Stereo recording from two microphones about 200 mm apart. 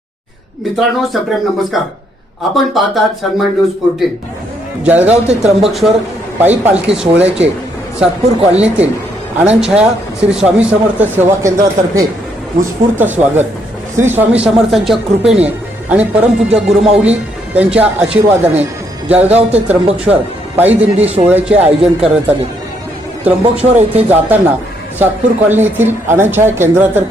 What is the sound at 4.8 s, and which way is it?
A man's voice, 10° right (ahead or behind).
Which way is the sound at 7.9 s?
30° right (ahead or behind).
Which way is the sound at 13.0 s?
10° right (ahead or behind).